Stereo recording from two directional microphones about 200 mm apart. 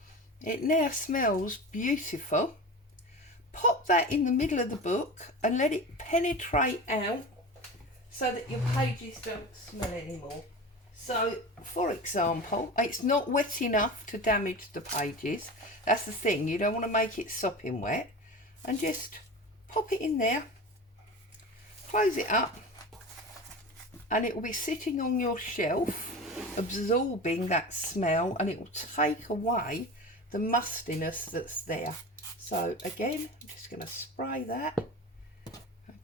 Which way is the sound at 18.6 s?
40° left (ahead or behind).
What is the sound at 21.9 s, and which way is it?
Speech, 40° left (ahead or behind).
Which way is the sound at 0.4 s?
40° left (ahead or behind).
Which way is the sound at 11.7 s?
40° left (ahead or behind).